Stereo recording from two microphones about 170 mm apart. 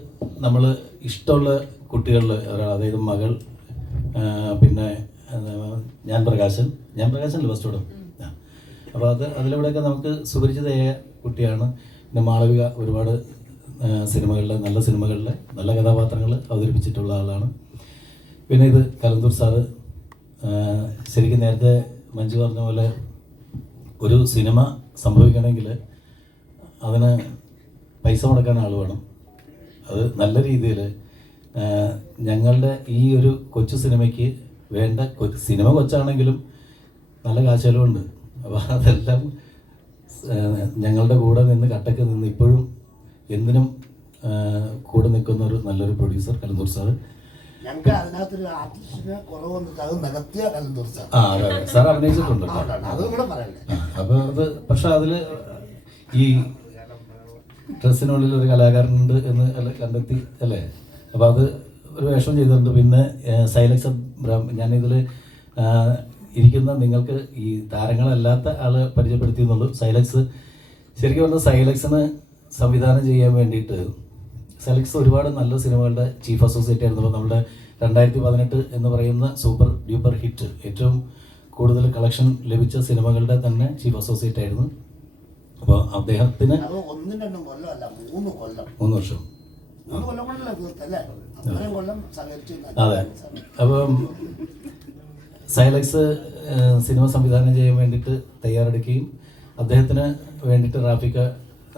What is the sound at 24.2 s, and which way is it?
Speech, 30° left (ahead or behind).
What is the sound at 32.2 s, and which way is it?
Speech, 40° left (ahead or behind).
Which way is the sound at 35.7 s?
35° left (ahead or behind).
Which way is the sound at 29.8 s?
35° left (ahead or behind).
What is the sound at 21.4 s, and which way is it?
Speech, 40° left (ahead or behind).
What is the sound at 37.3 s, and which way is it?
Speech, 35° left (ahead or behind).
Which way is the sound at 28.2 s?
35° left (ahead or behind).